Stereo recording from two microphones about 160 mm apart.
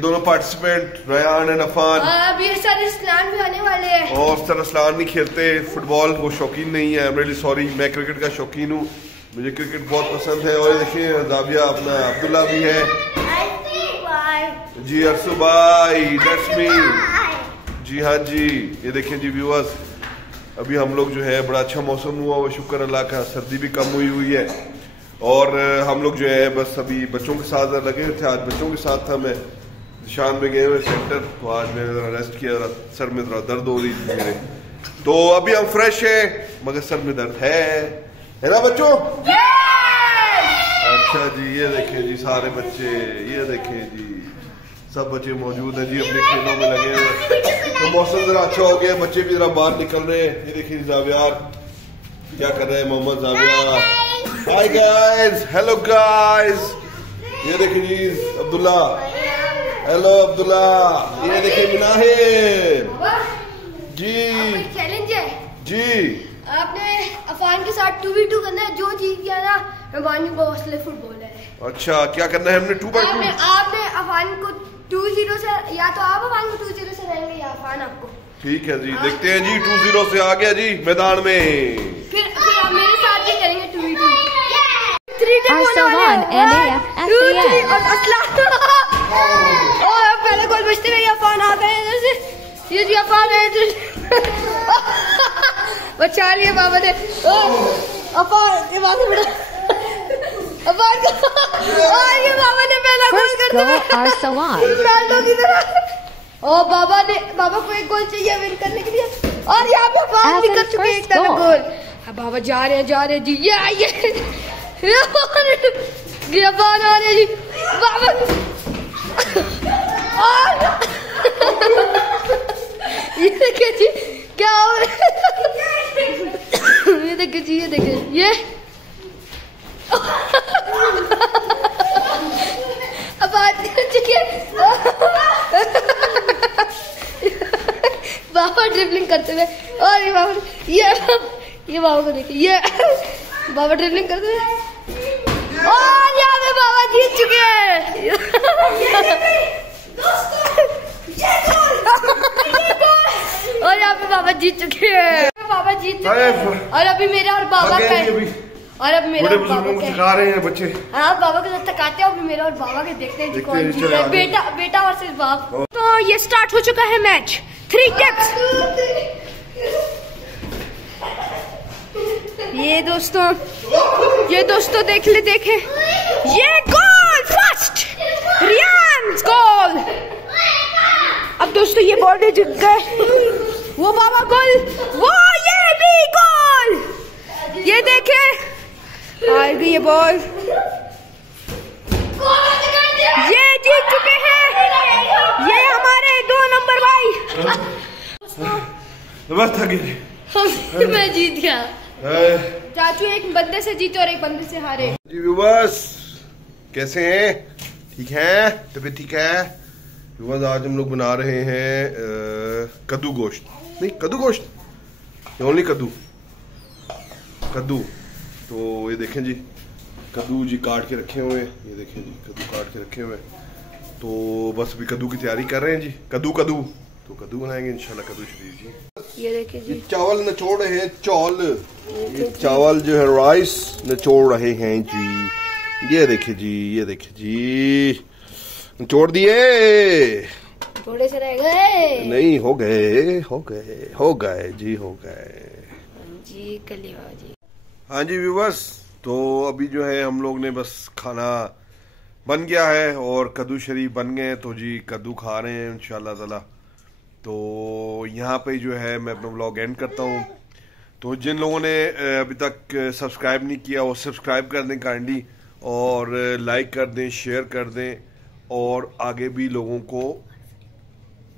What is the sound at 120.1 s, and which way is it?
Laughter, centre (ahead or behind).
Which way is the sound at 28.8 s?
20° left (ahead or behind).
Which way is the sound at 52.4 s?
45° left (ahead or behind).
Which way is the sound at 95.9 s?
15° right (ahead or behind).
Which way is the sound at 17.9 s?
10° right (ahead or behind).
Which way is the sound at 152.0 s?
30° right (ahead or behind).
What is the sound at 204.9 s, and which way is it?
Speech, 5° right (ahead or behind).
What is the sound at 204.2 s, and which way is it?
A woman's voice, 20° left (ahead or behind).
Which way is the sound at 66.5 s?
80° right.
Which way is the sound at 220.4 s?
45° left (ahead or behind).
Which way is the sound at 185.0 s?
Centre (ahead or behind).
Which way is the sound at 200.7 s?
10° right (ahead or behind).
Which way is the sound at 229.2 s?
Centre (ahead or behind).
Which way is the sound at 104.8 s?
20° right (ahead or behind).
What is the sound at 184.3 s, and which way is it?
A woman's voice, 5° right (ahead or behind).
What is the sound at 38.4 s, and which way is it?
A man's voice, 25° left (ahead or behind).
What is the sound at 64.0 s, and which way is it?
A man's voice, 30° left (ahead or behind).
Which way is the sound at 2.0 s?
30° right (ahead or behind).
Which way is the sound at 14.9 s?
15° left (ahead or behind).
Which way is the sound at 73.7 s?
15° right (ahead or behind).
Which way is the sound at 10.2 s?
20° left (ahead or behind).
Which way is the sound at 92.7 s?
Centre (ahead or behind).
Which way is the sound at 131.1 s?
Centre (ahead or behind).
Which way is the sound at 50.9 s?
55° left (ahead or behind).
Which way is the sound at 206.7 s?
Centre (ahead or behind).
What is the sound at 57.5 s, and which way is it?
Speech, 40° left (ahead or behind).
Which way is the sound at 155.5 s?
5° left (ahead or behind).